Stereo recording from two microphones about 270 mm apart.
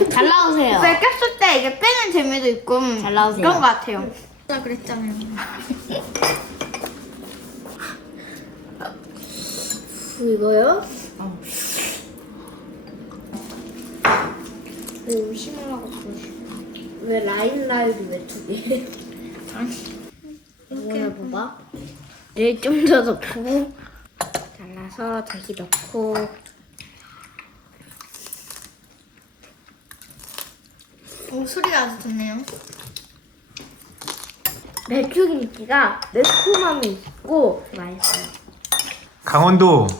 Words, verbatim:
잘 나오세요. 왜 꼈을 때 이게 빼는 재미도 있고 잘 나오세요. 그런 것 같아요. 나 그랬잖아요. 이거요? 어. 왜 의심하려고 그러시? 왜 라인 라인이 왜 두 개? 아니. 이렇게 봐봐. 얘 좀 더 넣고 잘라서 다시 넣고. 오, 소리가 아주 좋네요. 배추김치가 매콤함이 있고 맛있어요. 강원도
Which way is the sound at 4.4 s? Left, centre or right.
Left.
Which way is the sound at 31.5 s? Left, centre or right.
Left.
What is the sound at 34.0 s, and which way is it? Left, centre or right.
Clink, centre.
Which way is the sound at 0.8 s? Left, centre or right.
Centre.